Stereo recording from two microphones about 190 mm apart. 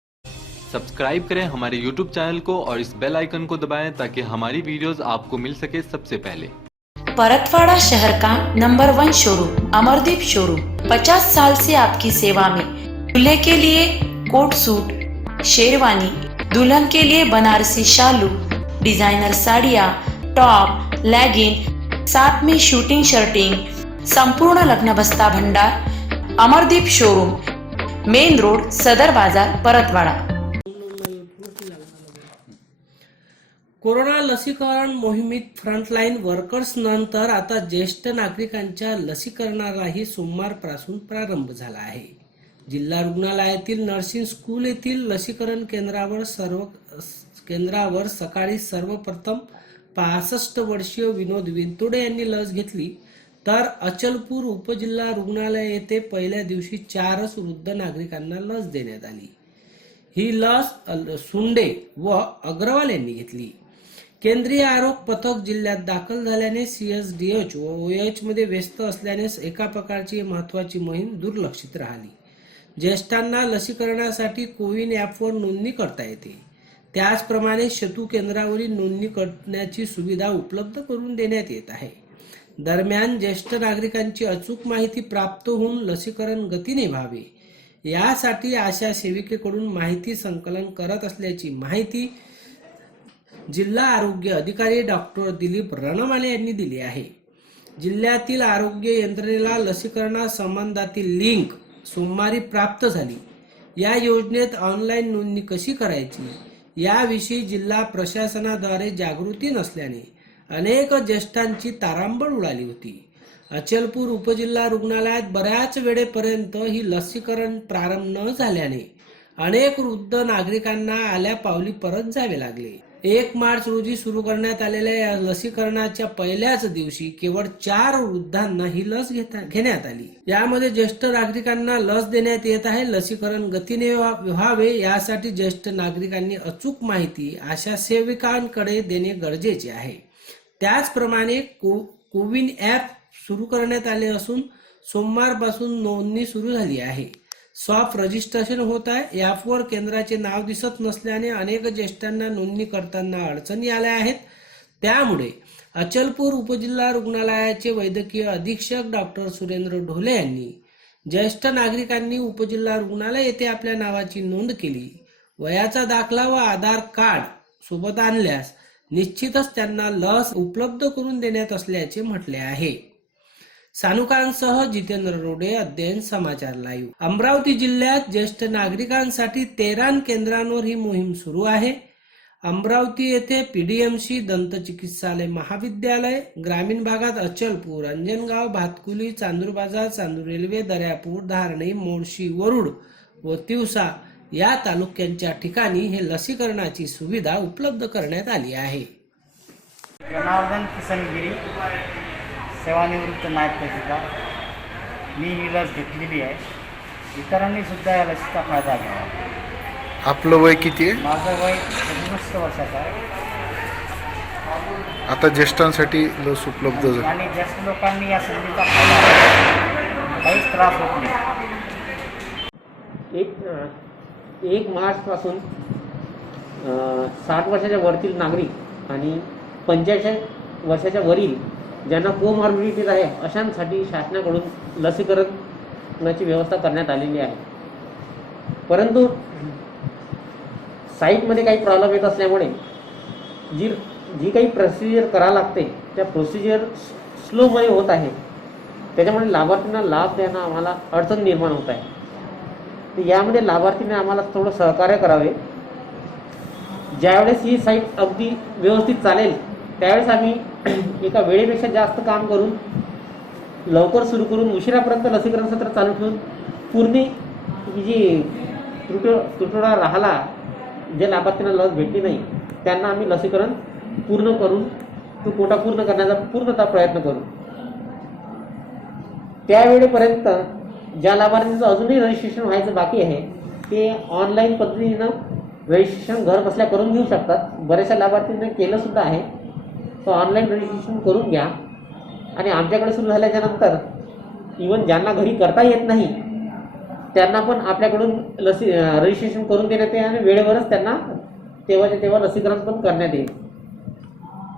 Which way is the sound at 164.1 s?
55° right (ahead or behind).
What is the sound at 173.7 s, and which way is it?
Speech, 55° right (ahead or behind).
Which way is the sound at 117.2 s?
55° right (ahead or behind).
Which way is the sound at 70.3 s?
55° right (ahead or behind).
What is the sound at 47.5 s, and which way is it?
Speech, 55° right (ahead or behind).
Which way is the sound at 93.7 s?
55° right (ahead or behind).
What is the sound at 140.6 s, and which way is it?
Speech, 55° right (ahead or behind).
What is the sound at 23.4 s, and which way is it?
A woman's voice, centre (ahead or behind).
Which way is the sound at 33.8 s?
55° right (ahead or behind).